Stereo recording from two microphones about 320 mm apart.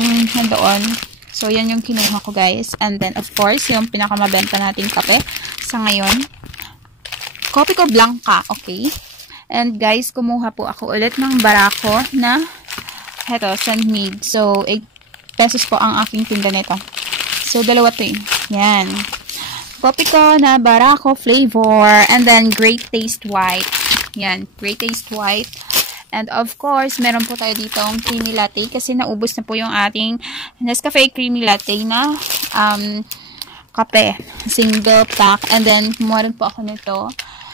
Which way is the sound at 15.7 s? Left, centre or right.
Centre.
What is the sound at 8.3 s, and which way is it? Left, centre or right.
Speech, centre.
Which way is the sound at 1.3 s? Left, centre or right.
Right.